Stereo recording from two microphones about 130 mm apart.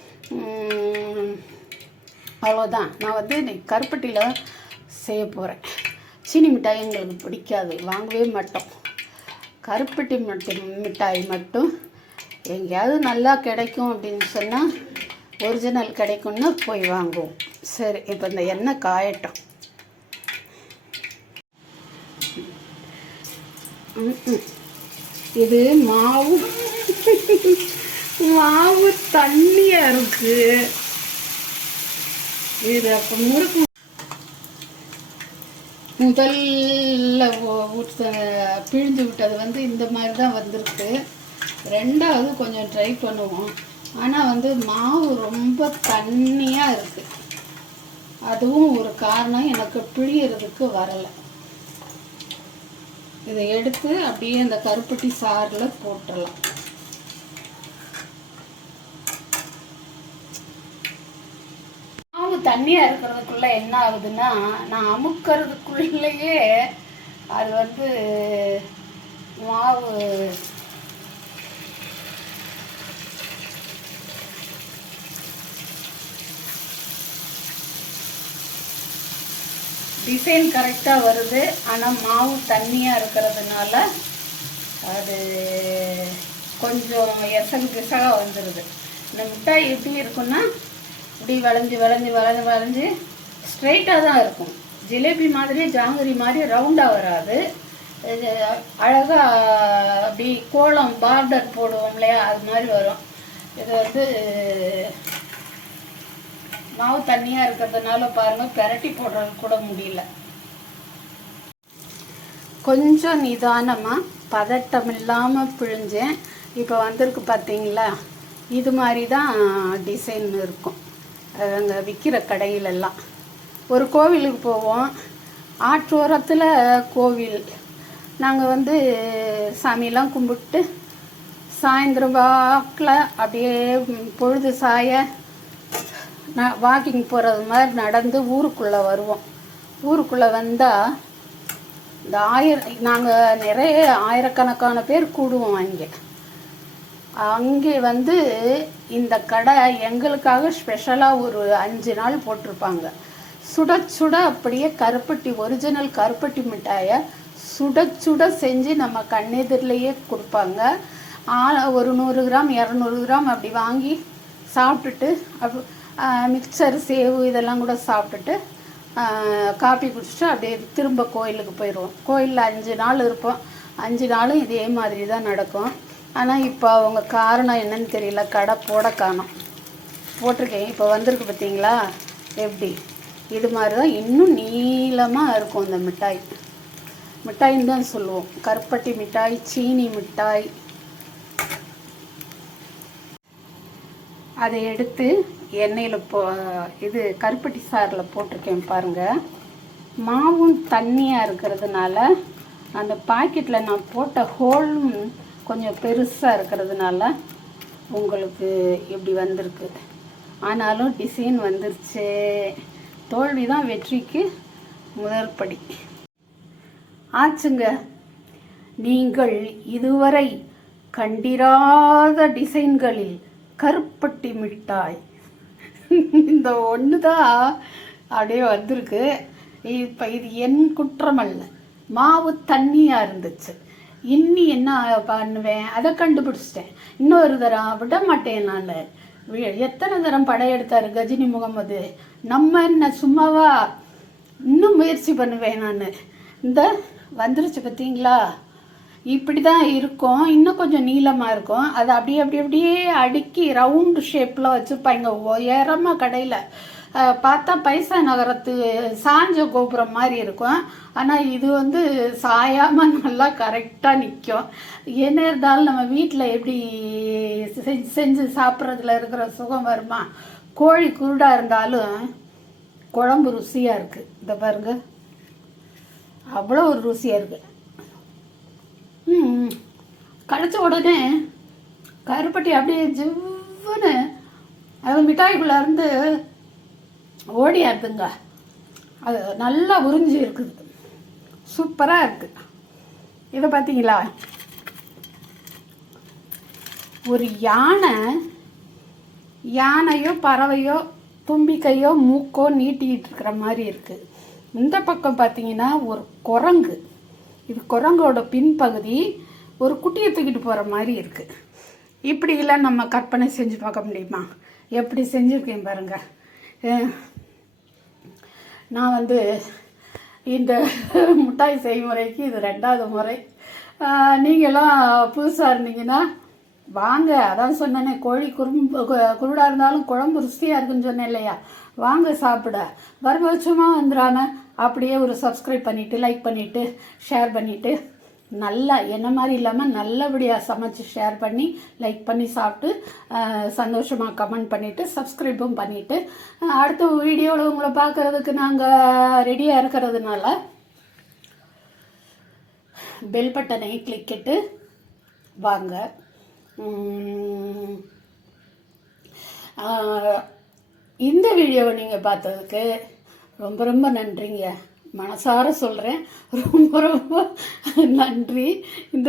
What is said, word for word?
அவ்வளோதான். நான் வந்து இன்னைக்கு கருப்பட்டியில் செய்ய போகிறேன். சீனி மிட்டாய் எங்களுக்கு பிடிக்காது, வாங்கவே மாட்டோம். கருப்பட்டி மட்டும் மிட்டாய் மட்டும் எங்கேயாவது நல்லா கிடைக்கும் அப்படின்னு சொன்னால், ஒரிஜினல் கிடைக்கும்னா போய் வாங்குவோம். சரி, இப்போ இந்த எண்ணெய் காயட்டும். இது மாவு மாவு தண்ணியாக இருக்கு. இது அப்போ முறுக்கு முதல்ல பிழிஞ்சு விட்டது வந்து இந்த மாதிரி தான் வந்திருக்கு. ரெண்டாவது கொஞ்சம் ட்ரை பண்ணுவோம். ஆனால் வந்து மாவு ரொம்ப தண்ணியாக இருக்குது. அதுவும் ஒரு காரணம், எனக்கு பிழியறதுக்கு வரலை. இதை எடுத்து அப்படியே அந்த கருப்பட்டி சாறில் போட்டுடலாம். மாவு தண்ணியாக இருக்கிறதுக்குள்ளே என்ன ஆகுதுன்னா, நான் அமுக்கிறதுக்குள்ளேயே அது வந்து மாவு டிசைன் கரெக்டாக வருது. ஆனால் மாவு தண்ணியாக இருக்கிறதுனால அது கொஞ்சம் எசகு பிசகாக வந்துடுது. இந்த மிட்டாய் எப்படி இருக்குன்னா, இப்படி வளைஞ்சி வளைஞ்சி வளைஞ்சி வளைஞ்சி ஸ்ட்ரைட்டாக தான் இருக்கும். ஜிலேபி மாதிரி ஜாங்கிரி மாதிரி ரவுண்டாக வராது. அழகாக அப்படி கோலம் பார்டர் போடுவோம் இல்லையா, அது மாதிரி வரும். இது வந்து மாவு தண்ணியாக இருக்கிறதுனால பாருங்கள், பெரட்டி போடுறது கூட முடியல. கொஞ்சம் நிதானமாக பதட்டம் இல்லாமல் பிழிஞ்சேன். இப்போ வந்திருக்கு பார்த்தீங்களா, இது மாதிரி தான் டிசைன் இருக்கும். அங்கே விற்கிற கடையிலெல்லாம். ஒரு கோவிலுக்கு போவோம், ஆற்றோரத்தில் கோவில். நாங்கள் வந்து சாமியெல்லாம் கும்பிட்டு சாயந்தரம் வாக்கில் அப்படியே பொழுது சாய நான் வாக்கிங் போகிறது மாதிரி நடந்து ஊருக்குள்ளே வருவோம். ஊருக்குள்ளே வந்தால் இந்த ஆயிரம் நாங்கள் நிறைய ஆயிரக்கணக்கான பேர் கூடுவோம். அங்கே அங்கே வந்து இந்த கடை எங்களுக்காக ஸ்பெஷலாக ஒரு அஞ்சு நாள் போட்டிருப்பாங்க. சுட சுட அப்படியே கருப்பட்டி, ஒரிஜினல் கருப்பட்டி மிட்டாயை சுட சுட செஞ்சு நம்ம கண்ணெதிரிலேயே கொடுப்பாங்க. ஒரு நூறு கிராம் இரநூறு கிராம் அப்படி வாங்கி சாப்பிட்டுட்டு அப் மிக்சர் சேவு இதெல்லாம் கூட சாப்பிட்டுட்டு காப்பி குடிச்சிட்டு அப்படியே திரும்ப கோயிலுக்கு போயிடுவோம். கோயிலில் அஞ்சு நாள் இருப்போம். அஞ்சு நாளும் இதே மாதிரி தான் நடக்கும். ஆனால் இப்போ அவங்க காரணம் என்னன்னு தெரியல, கடை போட காணோம். போட்டிருக்கேன், இப்போ வந்திருக்கு பார்த்தீங்களா எப்படி. இது மாதிரி தான் இன்னும் நீளமாக இருக்கும் இந்த மிட்டாய். மிட்டாயின்னு தான் சொல்லுவோம். கருப்பட்டி மிட்டாய், சீனி மிட்டாய். அதை எடுத்து எண்ணெயில் போ இது கருப்பட்டி சாறில் போட்டிருக்கேன் பாருங்கள். மாவும் தண்ணியாக இருக்கிறதுனால அந்த பாக்கெட்டில் நான் போட்ட ஹோலும் கொஞ்சம் பெருசாக இருக்கிறதுனால உங்களுக்கு இப்படி வந்திருக்கு. ஆனாலும் டிசைன் வந்துருச்சு. தோல்வி தான் வெற்றிக்கு முதல் படி ஆச்சுங்க. நீங்கள் இதுவரை கண்டிராத டிசைன்களில் கருப்பட்டி மிட்டாய் இந்த ஒன்று தான் அப்படியே வந்திருக்கு. இப்போ இது என் குற்றமல்ல, மாவு தண்ணியாக இருந்துச்சு. இன்னி என்ன பண்ணுவேன், அதை கண்டுபிடிச்சிட்டேன். இன்னொரு தரம் விட மாட்டேன் நான். எத்தனை தரம் படையெடுத்தார் கஜினி முகமது, நம்ம என்ன சும்மாவா, இன்னும் முயற்சி பண்ணுவேன் நான். இந்த வந்துருச்சு பார்த்தீங்களா, இப்படி தான் இருக்கும். இன்னும் கொஞ்சம் நீளமாக இருக்கும். அதை அப்படியே அப்படி அப்படியே அடுக்கி ரவுண்டு ஷேப்பில் வச்சுருப்பாங்க உயரமாக. கடையில் பார்த்தா பைசா நகரத்து சாஞ்ச கோபுரம் மாதிரி இருக்கும். ஆனால் இது வந்து சாயாமல் நல்லா கரெக்டாக நிற்கும். என்ன இருந்தாலும் நம்ம வீட்டில் எப்படி செஞ்சு செஞ்சு சாப்பிட்றதுல இருக்கிற சுகம் வருமா. கோழி குருடாக இருந்தாலும் குழம்பு ருசியாக இருக்குது. இந்த பாருங்க, அவ்வளோ ஒரு ருசியாக இருக்குது. ம் கடைச்ச உடனே கருப்பட்டி அப்படியே ஜிவ்வுன்னு அது மிட்டாய்க்குள்ளே இருந்து ஓடியாதுங்க. அது நல்லா உறிஞ்சி இருக்குது, சூப்பராக இருக்குது. இதை பார்த்தீங்களா, ஒரு யானை யானையோ பறவையோ தும்பிக்கையோ மூக்கோ நீட்டிக்கிட்டு இருக்கிற மாதிரி இருக்குது. இந்த பக்கம் பார்த்தீங்கன்னா ஒரு குரங்கு, இது குரங்கோட பின்பகுதி ஒரு குட்டியை தூக்கிட்டு போகிற மாதிரி இருக்குது. இப்படிலாம் நம்ம கற்பனை செஞ்சு பார்க்க முடியுமா? எப்படி செஞ்சுருக்கேன் பாருங்கள். நான் வந்து இந்த மிட்டாய் செய்முறைக்கு இது ரெண்டாவது முறை. நீங்களாம் புதுசாக இருந்தீங்கன்னா வாங்க. அதான் சொன்னேனே, கோழி குறும்பு குருடாக இருந்தாலும் குழம்பு ருசியாக இருக்குன்னு சொன்னேன் இல்லையா, வாங்க சாப்பிட. வருபட்சமாக வந்துடாம அப்படியே ஒரு சப்ஸ்கிரைப் பண்ணிவிட்டு லைக் பண்ணிவிட்டு ஷேர் பண்ணிவிட்டு நல்லா என்ன மாதிரி இல்லாமல் நல்லபடியாக சமைச்சு ஷேர் பண்ணி லைக் பண்ணி சாப்பிட்டு சந்தோஷமாக கமெண்ட் பண்ணிவிட்டு சப்ஸ்கிரைப்பும் பண்ணிவிட்டு அடுத்த வீடியோவில் உங்களை பார்க்குறதுக்கு நாங்கள் ரெடியாக இருக்கிறதுனால பெல் பட்டனை கிளிக்கிட்டு வாங்க. இந்த வீடியோவை நீங்கள் பார்த்ததுக்கு ரொம்ப ரொம்ப நன்றிங்க. மனசார சொல்கிறேன், ரொம்ப ரொம்ப நன்றி. இந்த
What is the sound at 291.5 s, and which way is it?
A woman's voice, 10° left (ahead or behind).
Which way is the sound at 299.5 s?
10° left (ahead or behind).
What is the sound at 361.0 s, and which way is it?
A woman's voice, 20° left (ahead or behind).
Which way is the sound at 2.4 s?
Centre (ahead or behind).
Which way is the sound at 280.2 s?
10° left (ahead or behind).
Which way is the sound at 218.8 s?
Centre (ahead or behind).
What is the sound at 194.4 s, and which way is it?
A woman's voice, 5° right (ahead or behind).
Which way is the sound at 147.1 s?
Centre (ahead or behind).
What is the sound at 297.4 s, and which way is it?
A woman's voice, 10° left (ahead or behind).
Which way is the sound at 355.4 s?
15° left (ahead or behind).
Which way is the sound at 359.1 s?
20° left (ahead or behind).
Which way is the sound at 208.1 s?
10° right (ahead or behind).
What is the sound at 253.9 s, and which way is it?
A woman's voice, centre (ahead or behind).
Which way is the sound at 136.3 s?
Centre (ahead or behind).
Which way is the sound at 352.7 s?
15° left (ahead or behind).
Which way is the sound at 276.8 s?
5° left (ahead or behind).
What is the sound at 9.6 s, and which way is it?
Speech, 5° left (ahead or behind).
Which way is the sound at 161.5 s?
Centre (ahead or behind).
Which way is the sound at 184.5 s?
Centre (ahead or behind).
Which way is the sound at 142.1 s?
Centre (ahead or behind).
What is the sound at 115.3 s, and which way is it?
A woman's voice, centre (ahead or behind).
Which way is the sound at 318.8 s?
15° left (ahead or behind).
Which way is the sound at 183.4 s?
Centre (ahead or behind).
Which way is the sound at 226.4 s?
10° right (ahead or behind).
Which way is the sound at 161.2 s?
5° left (ahead or behind).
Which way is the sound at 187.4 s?
Centre (ahead or behind).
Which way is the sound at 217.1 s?
Centre (ahead or behind).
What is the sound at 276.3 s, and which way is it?
A woman's voice, 10° left (ahead or behind).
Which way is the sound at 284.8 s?
15° left (ahead or behind).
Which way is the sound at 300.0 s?
10° left (ahead or behind).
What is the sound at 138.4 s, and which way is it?
A woman's voice, centre (ahead or behind).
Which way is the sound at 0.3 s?
5° right (ahead or behind).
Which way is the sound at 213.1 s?
Centre (ahead or behind).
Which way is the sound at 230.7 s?
Centre (ahead or behind).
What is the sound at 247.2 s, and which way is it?
A woman's voice, centre (ahead or behind).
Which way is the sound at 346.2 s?
20° left (ahead or behind).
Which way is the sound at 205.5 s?
5° right (ahead or behind).